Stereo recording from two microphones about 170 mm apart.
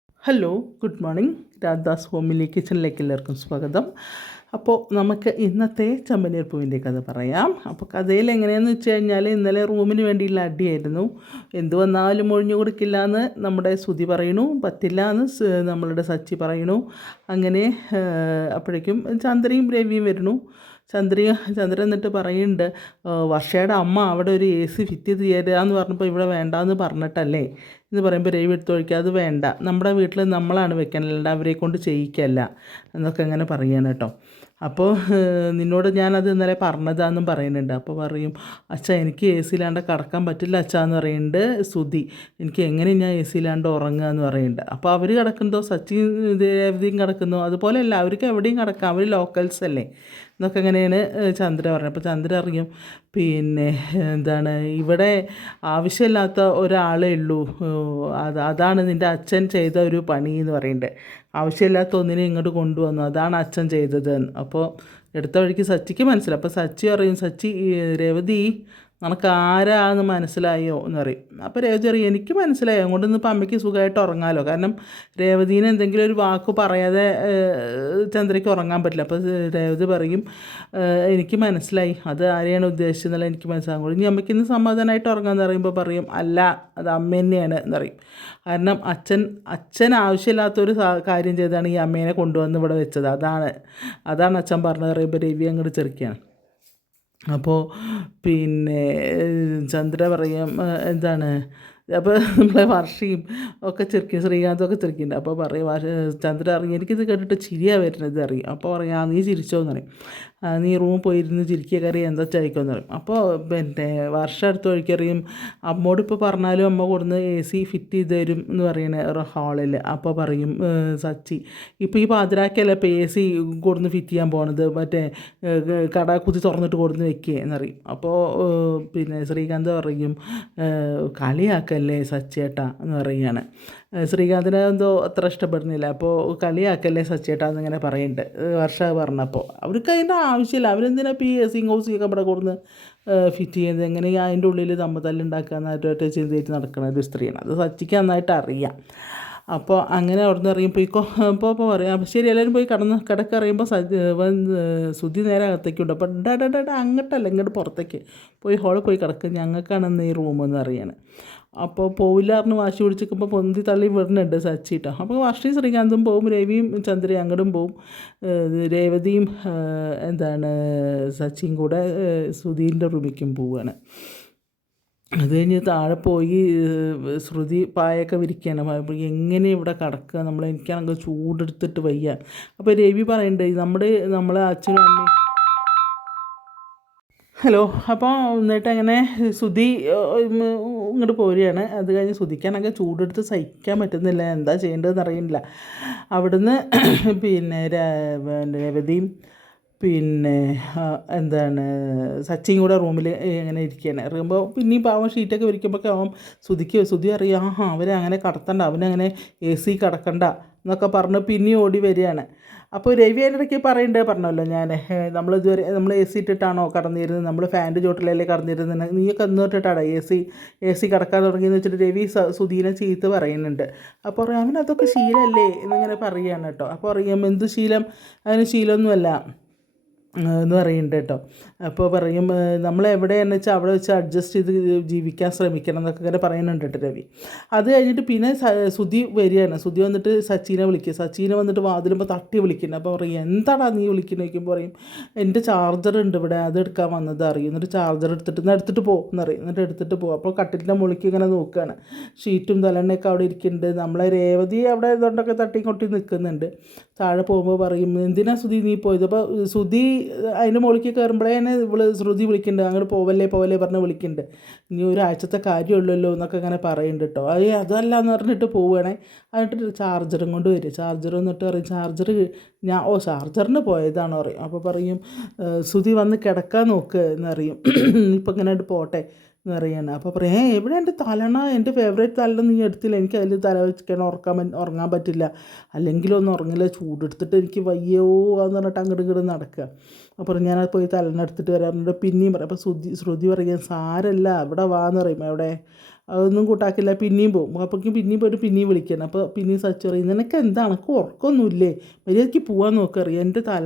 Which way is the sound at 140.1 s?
30° left (ahead or behind).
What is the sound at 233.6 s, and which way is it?
A woman's voice, 20° left (ahead or behind).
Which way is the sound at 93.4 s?
25° left (ahead or behind).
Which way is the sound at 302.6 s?
40° left (ahead or behind).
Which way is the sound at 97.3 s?
25° left (ahead or behind).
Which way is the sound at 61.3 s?
15° left (ahead or behind).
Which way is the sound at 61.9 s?
30° left (ahead or behind).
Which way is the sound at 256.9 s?
25° left (ahead or behind).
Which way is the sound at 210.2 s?
20° left (ahead or behind).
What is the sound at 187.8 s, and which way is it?
Speech, 10° left (ahead or behind).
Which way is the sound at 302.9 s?
30° left (ahead or behind).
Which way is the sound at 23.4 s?
20° left (ahead or behind).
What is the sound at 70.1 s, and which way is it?
Speech, 25° left (ahead or behind).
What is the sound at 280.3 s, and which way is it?
Speech, 20° left (ahead or behind).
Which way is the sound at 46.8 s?
25° left (ahead or behind).